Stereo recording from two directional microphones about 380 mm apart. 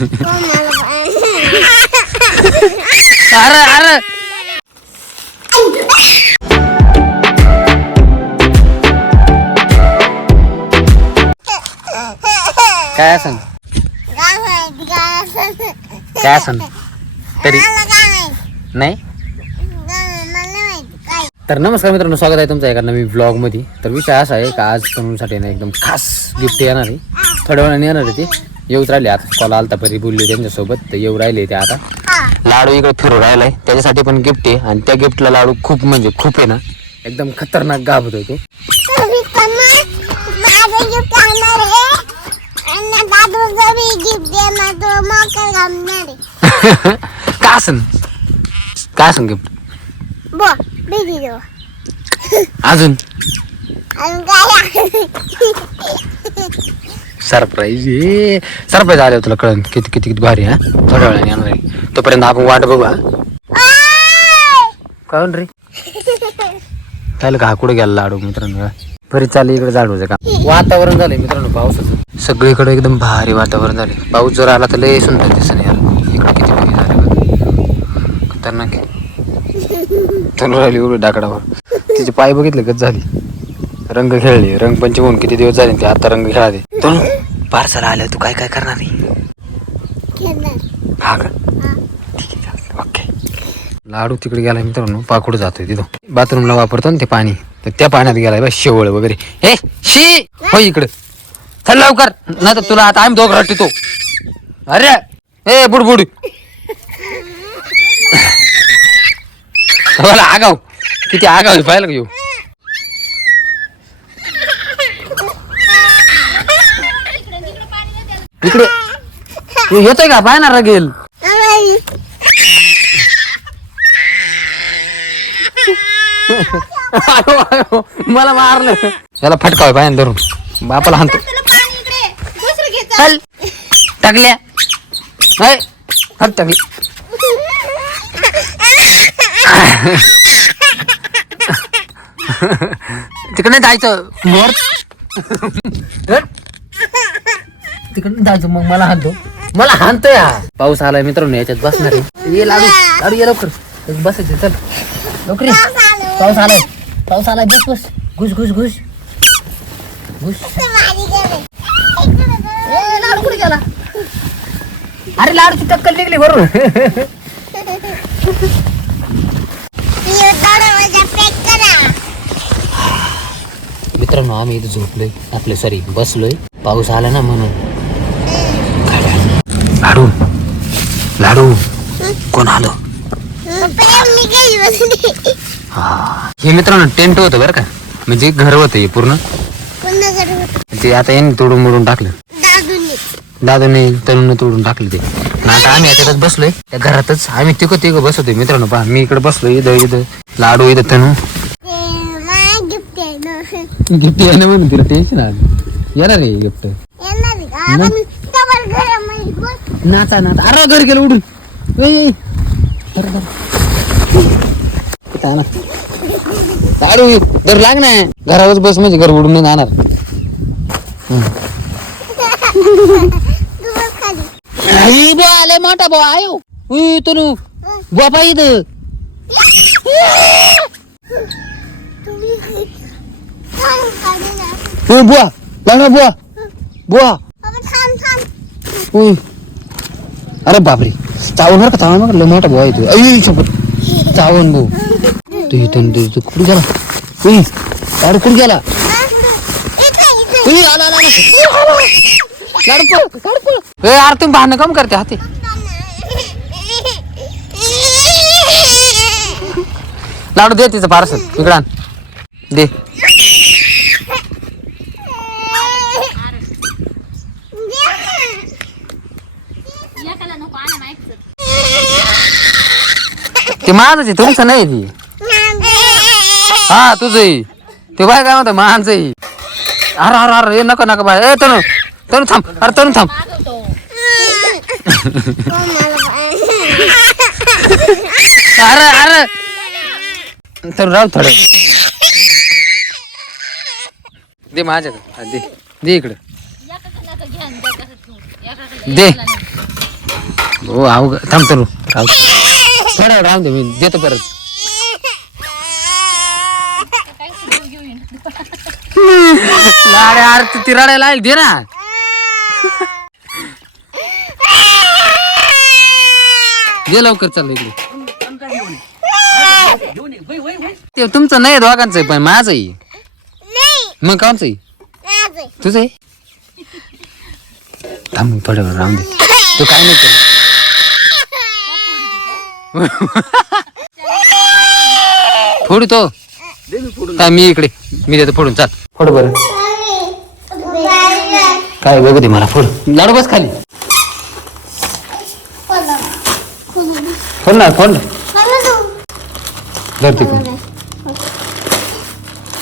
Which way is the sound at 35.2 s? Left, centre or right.
Right.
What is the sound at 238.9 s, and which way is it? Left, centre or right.
A man's voice, centre.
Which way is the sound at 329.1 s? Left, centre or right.
Centre.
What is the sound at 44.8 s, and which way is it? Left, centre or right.
Child singing, centre.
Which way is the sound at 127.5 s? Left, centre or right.
Centre.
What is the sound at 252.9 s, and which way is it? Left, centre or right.
A man's voice, centre.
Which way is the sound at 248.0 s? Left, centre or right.
Centre.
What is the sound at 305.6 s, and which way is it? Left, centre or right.
Baby cry, right.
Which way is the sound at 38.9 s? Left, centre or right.
Centre.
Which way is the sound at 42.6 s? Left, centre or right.
Centre.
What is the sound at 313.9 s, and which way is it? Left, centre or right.
Screaming, centre.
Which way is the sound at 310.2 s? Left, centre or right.
Centre.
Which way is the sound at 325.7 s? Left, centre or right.
Centre.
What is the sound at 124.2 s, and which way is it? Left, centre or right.
Baby cry, centre.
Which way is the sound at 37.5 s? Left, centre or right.
Centre.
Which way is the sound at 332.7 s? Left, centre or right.
Centre.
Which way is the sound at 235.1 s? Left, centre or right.
Centre.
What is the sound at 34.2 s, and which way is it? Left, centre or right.
Speech, centre.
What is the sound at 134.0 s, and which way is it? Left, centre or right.
Speech, centre.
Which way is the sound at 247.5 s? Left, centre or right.
Centre.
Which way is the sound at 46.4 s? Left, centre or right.
Centre.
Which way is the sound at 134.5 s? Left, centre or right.
Right.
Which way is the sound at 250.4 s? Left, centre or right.
Centre.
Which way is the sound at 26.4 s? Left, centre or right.
Centre.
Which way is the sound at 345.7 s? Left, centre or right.
Centre.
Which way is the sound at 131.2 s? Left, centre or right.
Right.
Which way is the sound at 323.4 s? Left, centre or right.
Centre.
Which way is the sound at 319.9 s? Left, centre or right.
Right.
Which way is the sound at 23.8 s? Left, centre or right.
Centre.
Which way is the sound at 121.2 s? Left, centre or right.
Centre.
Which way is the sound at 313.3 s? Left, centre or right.
Centre.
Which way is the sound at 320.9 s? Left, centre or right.
Centre.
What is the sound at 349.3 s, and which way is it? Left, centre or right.
Crumpling, centre.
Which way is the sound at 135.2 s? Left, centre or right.
Centre.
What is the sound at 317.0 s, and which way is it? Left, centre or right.
Speech, centre.